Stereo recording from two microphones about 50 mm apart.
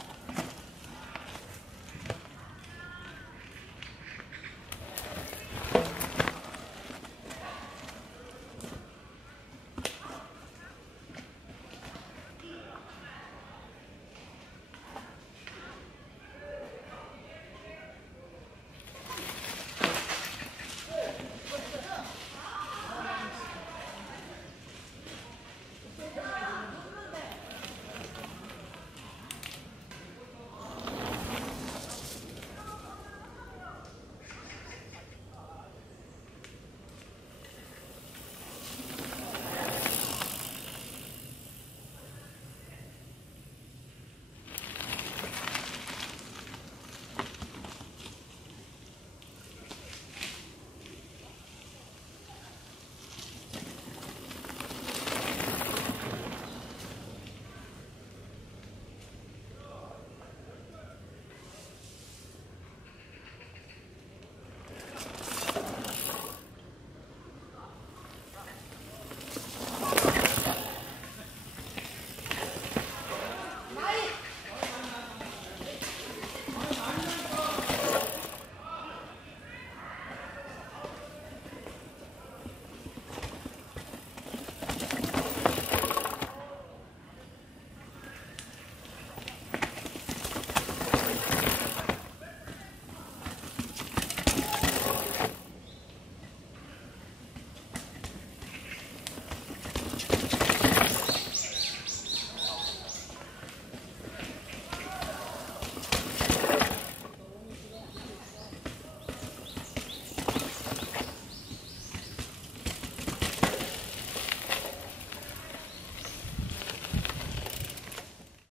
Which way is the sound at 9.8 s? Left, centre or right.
Centre.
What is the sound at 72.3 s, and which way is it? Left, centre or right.
Music, centre.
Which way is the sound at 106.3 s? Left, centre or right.
Left.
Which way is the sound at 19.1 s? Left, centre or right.
Left.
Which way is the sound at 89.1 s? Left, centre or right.
Centre.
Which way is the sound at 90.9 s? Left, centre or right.
Left.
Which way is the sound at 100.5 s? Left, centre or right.
Left.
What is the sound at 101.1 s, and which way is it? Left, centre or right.
Bird, right.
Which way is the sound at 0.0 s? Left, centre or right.
Centre.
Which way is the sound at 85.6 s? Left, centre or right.
Left.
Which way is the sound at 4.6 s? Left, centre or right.
Left.